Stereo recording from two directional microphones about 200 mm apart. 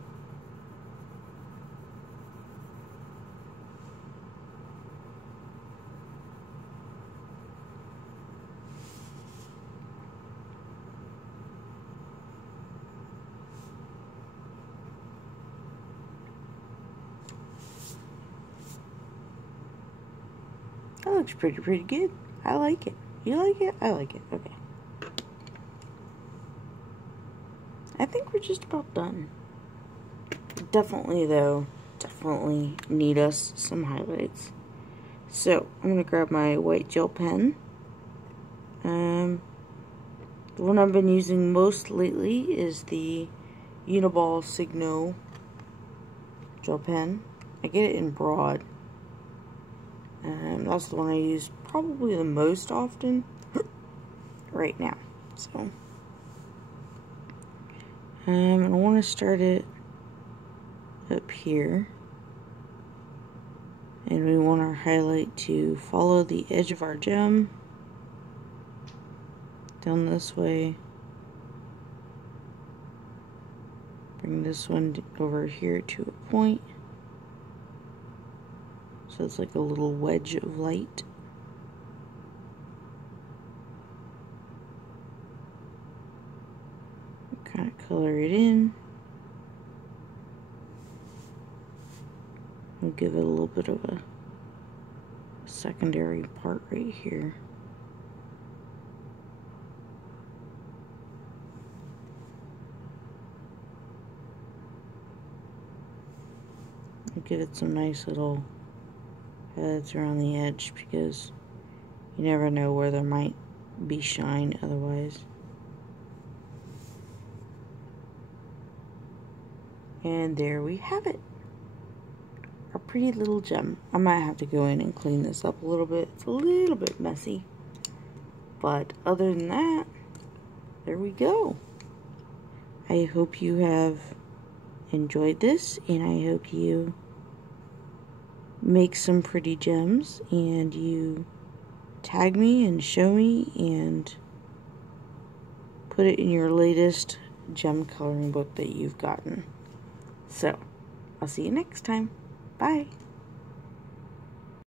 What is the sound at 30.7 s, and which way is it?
Speech, 15° right (ahead or behind).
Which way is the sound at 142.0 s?
30° right (ahead or behind).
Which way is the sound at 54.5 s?
15° right (ahead or behind).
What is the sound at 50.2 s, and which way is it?
Speech, 15° right (ahead or behind).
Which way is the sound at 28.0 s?
15° right (ahead or behind).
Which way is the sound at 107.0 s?
35° right (ahead or behind).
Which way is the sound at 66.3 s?
30° right (ahead or behind).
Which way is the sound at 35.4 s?
10° right (ahead or behind).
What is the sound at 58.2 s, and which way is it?
Speech, 35° right (ahead or behind).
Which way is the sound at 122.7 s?
15° right (ahead or behind).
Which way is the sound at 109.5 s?
30° right (ahead or behind).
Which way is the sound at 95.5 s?
35° right (ahead or behind).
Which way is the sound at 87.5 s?
30° right (ahead or behind).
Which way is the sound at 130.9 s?
15° right (ahead or behind).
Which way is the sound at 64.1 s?
30° right (ahead or behind).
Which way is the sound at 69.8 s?
30° right (ahead or behind).